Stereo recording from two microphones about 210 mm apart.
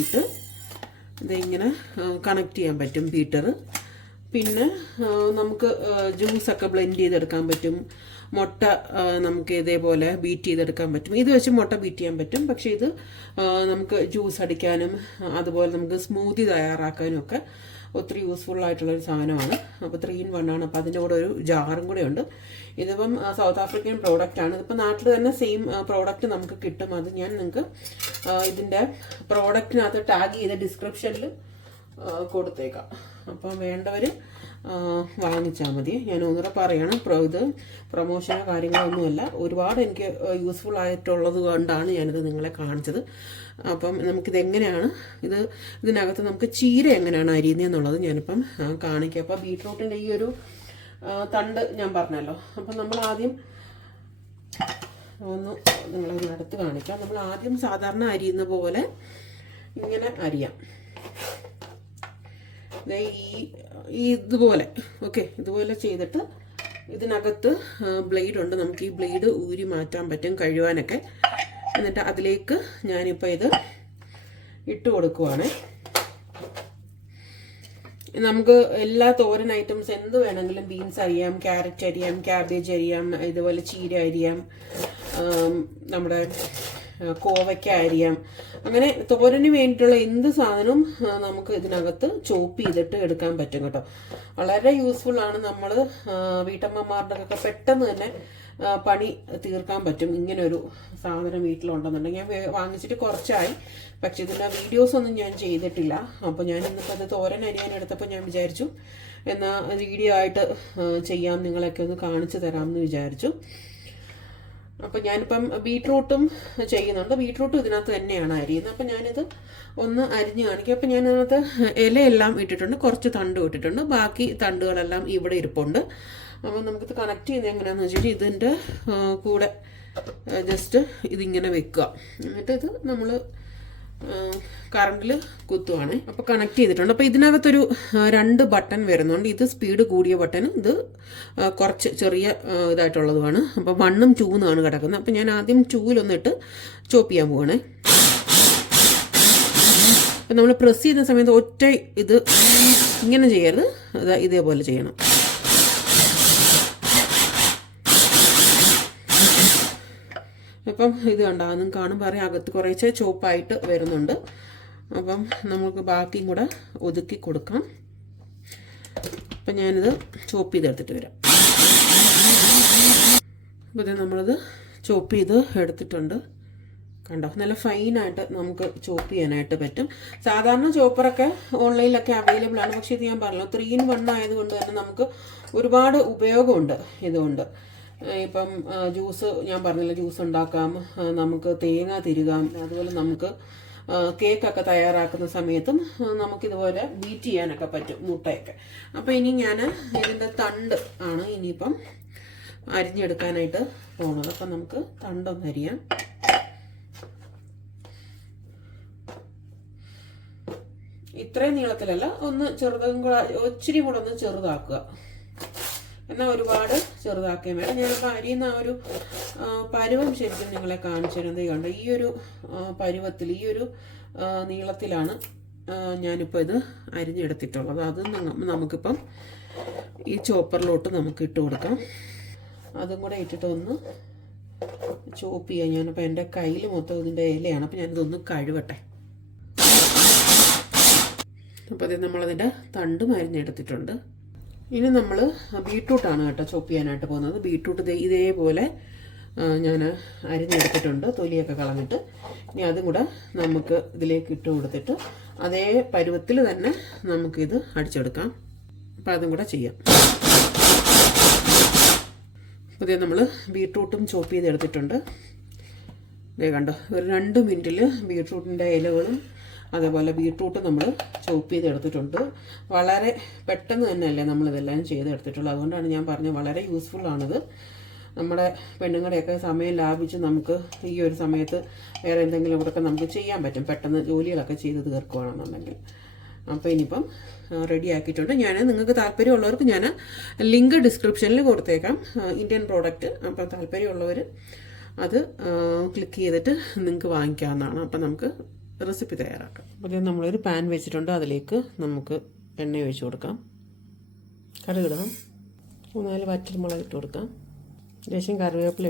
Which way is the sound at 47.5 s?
55° left (ahead or behind).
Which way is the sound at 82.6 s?
50° left (ahead or behind).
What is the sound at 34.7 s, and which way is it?
Speech, 50° left (ahead or behind).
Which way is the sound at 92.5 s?
45° left (ahead or behind).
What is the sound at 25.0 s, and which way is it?
Speech, 50° left (ahead or behind).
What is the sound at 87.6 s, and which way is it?
A woman's voice, 50° left (ahead or behind).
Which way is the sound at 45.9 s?
55° left (ahead or behind).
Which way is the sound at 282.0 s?
45° left (ahead or behind).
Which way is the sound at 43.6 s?
50° left (ahead or behind).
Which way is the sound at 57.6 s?
55° left (ahead or behind).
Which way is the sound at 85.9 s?
50° left (ahead or behind).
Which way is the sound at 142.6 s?
50° left (ahead or behind).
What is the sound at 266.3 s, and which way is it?
A woman's voice, 55° left (ahead or behind).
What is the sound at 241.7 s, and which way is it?
Speech, 40° left (ahead or behind).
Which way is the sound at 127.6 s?
50° left (ahead or behind).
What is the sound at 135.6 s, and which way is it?
Speech, 40° left (ahead or behind).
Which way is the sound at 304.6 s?
30° left (ahead or behind).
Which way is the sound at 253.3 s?
45° left (ahead or behind).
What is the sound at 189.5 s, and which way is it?
A woman's voice, 50° left (ahead or behind).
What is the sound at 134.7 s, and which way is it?
A woman's voice, 55° left (ahead or behind).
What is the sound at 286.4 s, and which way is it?
Speech, 45° left (ahead or behind).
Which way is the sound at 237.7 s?
50° left (ahead or behind).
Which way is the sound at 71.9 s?
55° left (ahead or behind).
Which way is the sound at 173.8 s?
50° left (ahead or behind).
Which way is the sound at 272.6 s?
50° left (ahead or behind).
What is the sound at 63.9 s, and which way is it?
A woman's voice, 55° left (ahead or behind).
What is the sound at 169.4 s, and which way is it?
A woman's voice, 55° left (ahead or behind).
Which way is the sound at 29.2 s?
55° left (ahead or behind).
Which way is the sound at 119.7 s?
55° left (ahead or behind).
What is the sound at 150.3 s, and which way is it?
Speech, 45° left (ahead or behind).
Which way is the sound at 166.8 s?
55° left (ahead or behind).